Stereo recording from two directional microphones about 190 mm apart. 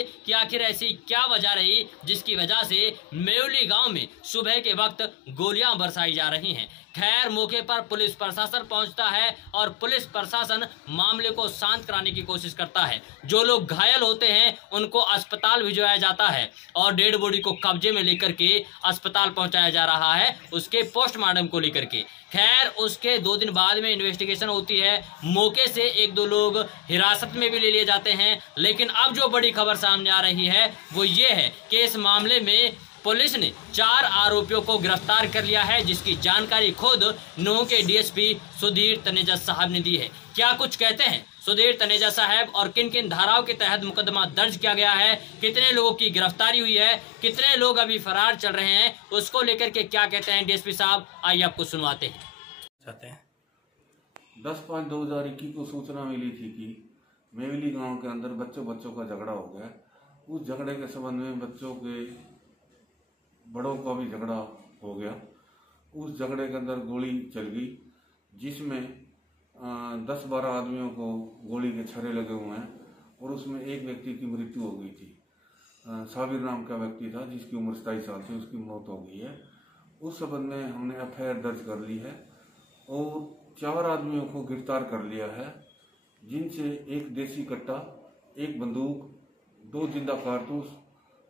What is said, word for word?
कि आखिर ऐसी क्या वजह रही जिसकी वजह से मेवली गांव में सुबह के वक्त गोलियां बरसाई जा रही हैं। खैर, मौके पर पुलिस प्रशासन पहुंचता है और पुलिस प्रशासन मामले को शांत कराने की कोशिश करता है। जो लोग घायल होते हैं उनको अस्पताल भिजवाया जाता है और डेड बॉडी को कब्जे में लेकर के अस्पताल पहुंचाया जा रहा है उसके पोस्टमार्टम को लेकर के। खैर, उसके दो दिन बाद में इन्वेस्टिगेशन होती है। मौके से एक दो लोग हिरासत में भी ले लिए जाते हैं। लेकिन अब जो बड़ी खबर सामने आ रही है वो ये है कि इस मामले में पुलिस ने चार आरोपियों को गिरफ्तार कर लिया है, जिसकी जानकारी खुद नूंह के डीएसपी सुधीर तनेजा साहब ने दी है। क्या कुछ कहते हैं सुधीर तनेजा साहब और किन किन धाराओं के तहत मुकदमा दर्ज किया गया है, कितने लोगों की गिरफ्तारी हुई है, कितने लोग अभी फरार चल रहे हैं, उसको लेकर के क्या कहते हैं डीएसपी साहब, आइए आपको सुनवाते हैं। चाहते हैं दस पाँच दो हजार इक्कीस को सूचना मिली थी कि मेवली गांव के अंदर बच्चों बच्चों का झगड़ा हो गया। उस झगड़े के संबंध में बच्चों के बड़ों का भी झगड़ा हो गया। उस झगड़े के अंदर गोली चल गई, जिसमें दस बारह आदमियों को गोली के छर्रे लगे हुए हैं और उसमें एक व्यक्ति की मृत्यु हो गई थी। साबिर नाम का व्यक्ति था जिसकी उम्र सताईस साल थी, उसकी मौत हो गई है। उस संबंध में हमने एफ आई आर दर्ज कर ली है और चार आदमियों को गिरफ्तार कर लिया है, जिनसे एक देसी कट्टा, एक बंदूक, दो जिंदा कारतूस,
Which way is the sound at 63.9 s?
5° right (ahead or behind).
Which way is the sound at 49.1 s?
30° left (ahead or behind).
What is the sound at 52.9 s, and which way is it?
Speech, centre (ahead or behind).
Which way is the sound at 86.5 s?
10° right (ahead or behind).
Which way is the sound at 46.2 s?
20° left (ahead or behind).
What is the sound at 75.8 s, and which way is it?
A man's voice, 5° right (ahead or behind).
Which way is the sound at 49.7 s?
15° left (ahead or behind).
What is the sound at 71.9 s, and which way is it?
A man's voice, 5° right (ahead or behind).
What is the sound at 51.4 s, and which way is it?
Speech, 30° left (ahead or behind).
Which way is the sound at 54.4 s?
5° right (ahead or behind).